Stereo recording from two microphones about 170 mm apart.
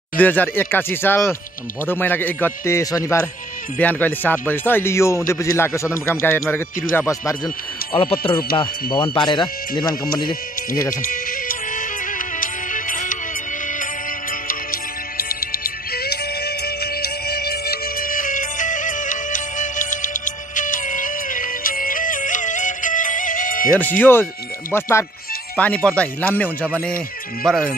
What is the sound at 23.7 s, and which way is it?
Speech, 10° left (ahead or behind).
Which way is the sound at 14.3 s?
55° left (ahead or behind).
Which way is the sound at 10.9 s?
55° left (ahead or behind).